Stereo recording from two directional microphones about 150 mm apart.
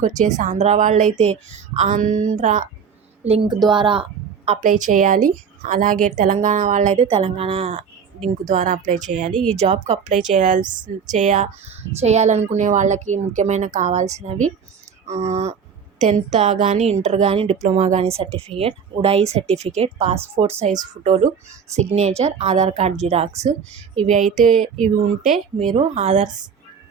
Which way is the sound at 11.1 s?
55° right (ahead or behind).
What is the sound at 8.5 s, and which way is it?
A woman's voice, 65° right (ahead or behind).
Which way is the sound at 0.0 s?
55° right (ahead or behind).